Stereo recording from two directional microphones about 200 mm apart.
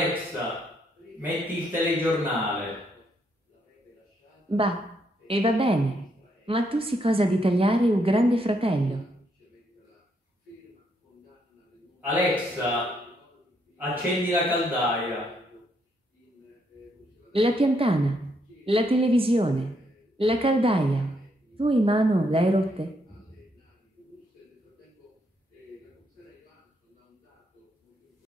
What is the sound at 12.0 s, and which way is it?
A man's voice, 10° right (ahead or behind).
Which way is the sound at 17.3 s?
25° right (ahead or behind).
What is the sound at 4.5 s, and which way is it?
A woman's voice, 25° right (ahead or behind).